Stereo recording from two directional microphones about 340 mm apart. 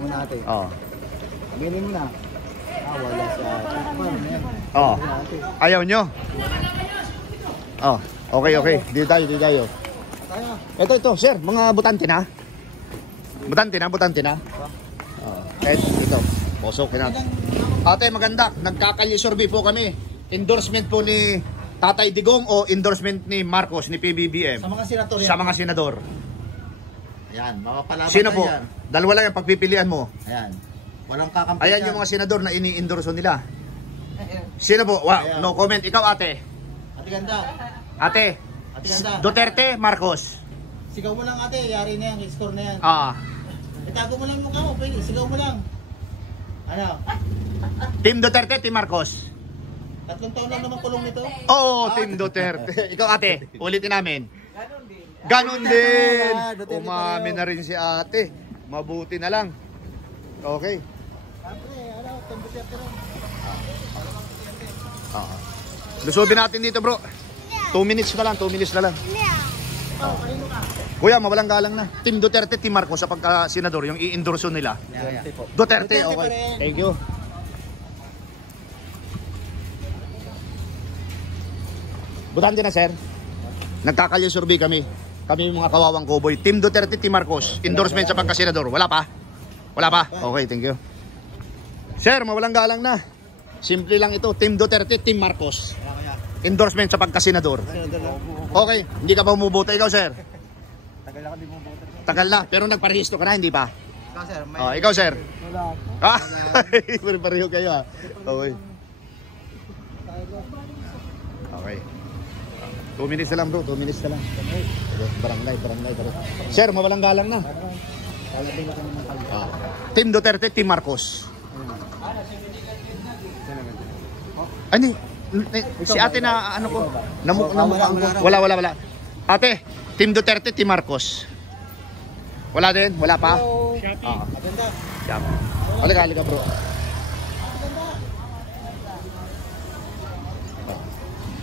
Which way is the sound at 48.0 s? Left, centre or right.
Centre.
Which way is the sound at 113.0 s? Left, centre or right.
Centre.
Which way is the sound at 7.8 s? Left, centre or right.
Centre.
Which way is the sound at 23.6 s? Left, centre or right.
Centre.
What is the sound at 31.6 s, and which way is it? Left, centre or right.
A man's voice, centre.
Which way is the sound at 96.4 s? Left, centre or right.
Centre.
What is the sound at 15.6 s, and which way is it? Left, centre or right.
A man's voice, centre.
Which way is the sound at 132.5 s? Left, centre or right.
Centre.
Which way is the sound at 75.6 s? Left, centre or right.
Centre.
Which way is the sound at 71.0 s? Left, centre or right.
Centre.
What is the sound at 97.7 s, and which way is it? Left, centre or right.
Speech, left.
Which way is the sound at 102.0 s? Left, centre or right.
Centre.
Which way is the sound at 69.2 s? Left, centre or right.
Centre.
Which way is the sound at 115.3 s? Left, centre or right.
Centre.